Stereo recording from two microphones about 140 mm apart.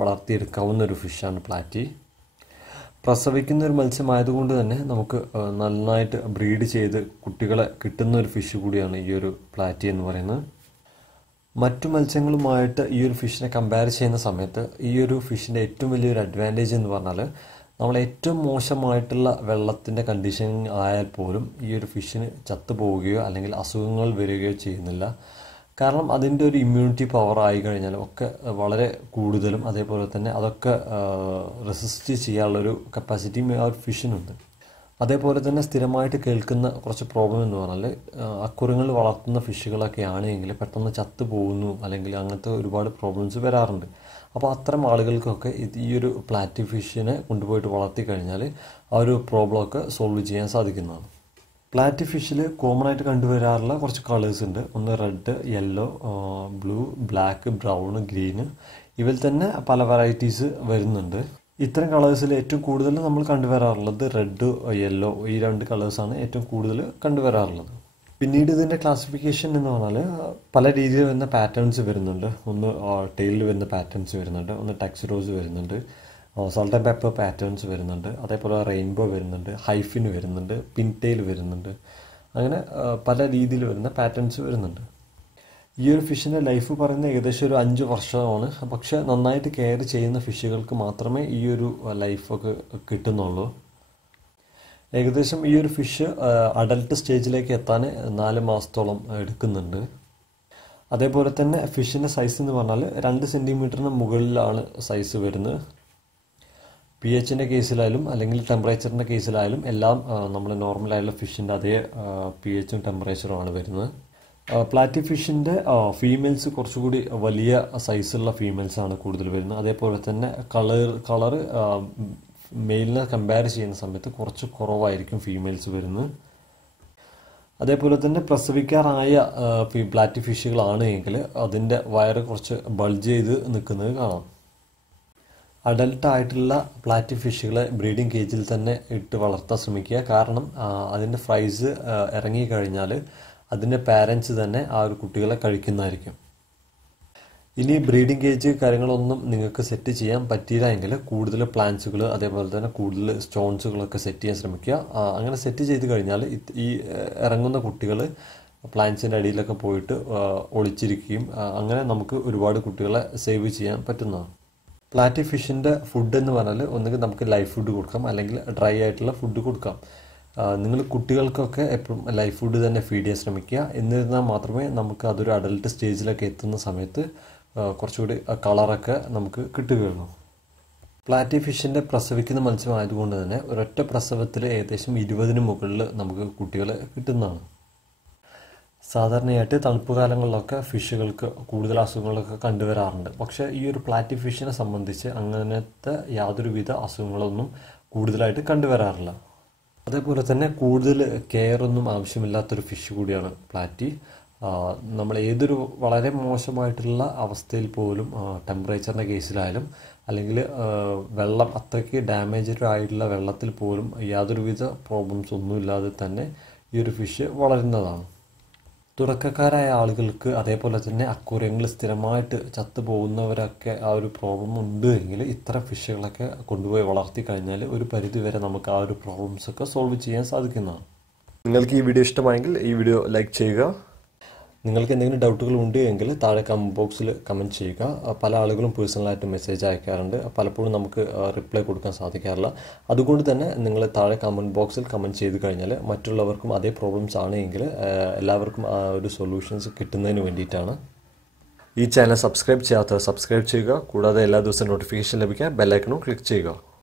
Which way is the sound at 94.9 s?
30° right (ahead or behind).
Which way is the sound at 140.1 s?
30° right (ahead or behind).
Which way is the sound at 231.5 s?
20° right (ahead or behind).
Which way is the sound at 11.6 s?
30° right (ahead or behind).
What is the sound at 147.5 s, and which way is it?
Speech, 30° right (ahead or behind).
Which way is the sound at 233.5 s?
20° right (ahead or behind).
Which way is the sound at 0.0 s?
25° right (ahead or behind).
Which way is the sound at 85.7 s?
30° right (ahead or behind).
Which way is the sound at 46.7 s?
25° right (ahead or behind).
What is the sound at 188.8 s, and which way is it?
Speech, 20° right (ahead or behind).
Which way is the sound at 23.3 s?
25° right (ahead or behind).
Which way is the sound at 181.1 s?
30° right (ahead or behind).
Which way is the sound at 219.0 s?
35° right (ahead or behind).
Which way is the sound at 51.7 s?
30° right (ahead or behind).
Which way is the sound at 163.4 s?
30° right (ahead or behind).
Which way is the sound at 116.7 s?
30° right (ahead or behind).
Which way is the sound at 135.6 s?
35° right (ahead or behind).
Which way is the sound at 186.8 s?
30° right (ahead or behind).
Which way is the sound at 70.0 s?
30° right (ahead or behind).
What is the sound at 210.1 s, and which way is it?
Speech, 30° right (ahead or behind).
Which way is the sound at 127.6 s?
30° right (ahead or behind).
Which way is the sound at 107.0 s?
30° right (ahead or behind).